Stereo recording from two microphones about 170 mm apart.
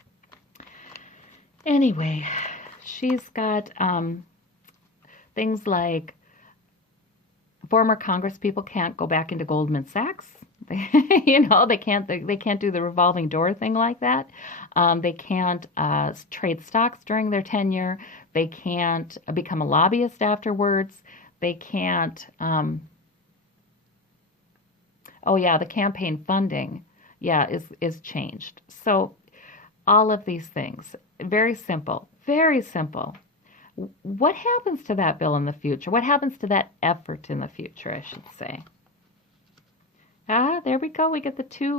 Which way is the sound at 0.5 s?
50° left (ahead or behind).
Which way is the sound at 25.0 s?
50° left (ahead or behind).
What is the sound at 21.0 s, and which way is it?
Speech, 50° left (ahead or behind).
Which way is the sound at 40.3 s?
45° left (ahead or behind).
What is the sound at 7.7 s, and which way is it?
A woman's voice, 55° left (ahead or behind).